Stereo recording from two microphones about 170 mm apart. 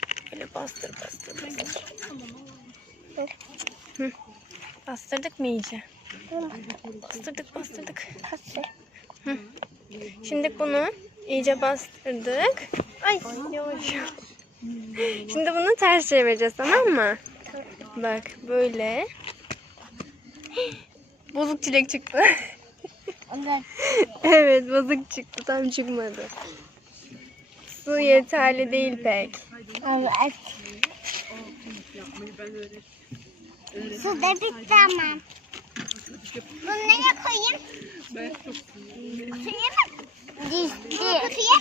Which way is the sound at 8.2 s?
35° right (ahead or behind).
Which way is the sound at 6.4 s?
25° right (ahead or behind).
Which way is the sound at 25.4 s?
20° right (ahead or behind).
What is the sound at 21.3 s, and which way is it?
A woman's voice, centre (ahead or behind).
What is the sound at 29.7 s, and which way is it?
A child's voice, 40° right (ahead or behind).